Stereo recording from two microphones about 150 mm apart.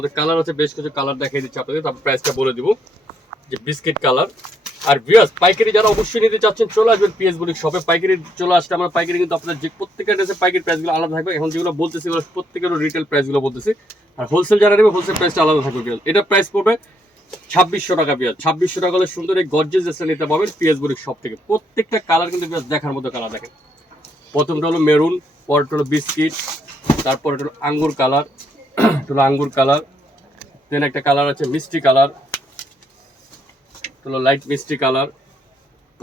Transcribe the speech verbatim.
Colour হচ্ছে বেশ কিছু কালার দেখাই দিচ্ছি আপনাদের, তারপর প্রাইসটা বলে দিব যে বিস্কিট কালার। আর ভিউয়ার্স পাইকারি যারা অবশ্যই নিতে চাচ্ছেন চলে আসবেন পিএস বুটিক শপে। পাইকারি চলে আসলে আমার পাইকারি কিন্তু আপনাদের যে প্রত্যেকটা ড্রেসের পাইকারি প্রাইসগুলো আলাদা থাকবে। এখন যেগুলো বলতেছি প্রত্যেকেরও রিটেল প্রাইসগুলো বলতেছি, আর হোলসেল যারা নেবে হোলসেল প্রাইসটা আলাদা থাকবে। ভিউয়ার্স এটা প্রাইস পড়বে ছাব্বিশশো টাকা। ভিউয়ার্স ছাব্বিশশো টাকা হলে সুন্দর এই গর্জিয়াস ড্রেসটা নিতে পারবেন পিএস বুটিক শপ থেকে। প্রত্যেকটা কালার কিন্তু ভিউয়ার্স দেখার মতো কালার। দেখেন প্রথমটা হলো মেরুন, পরটা হলো বিস্কিট, তারপর এটা হলো আঙ্গুর কালার, এটা হলো আঙ্গুর কালার, দেন একটা কালার আছে মিষ্টি কালার, এটা হলো লাইট মিষ্টি কালার।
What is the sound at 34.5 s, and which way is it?
Speech, 10° left (ahead or behind).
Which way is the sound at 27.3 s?
10° left (ahead or behind).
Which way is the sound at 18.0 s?
10° left (ahead or behind).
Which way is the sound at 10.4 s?
10° left (ahead or behind).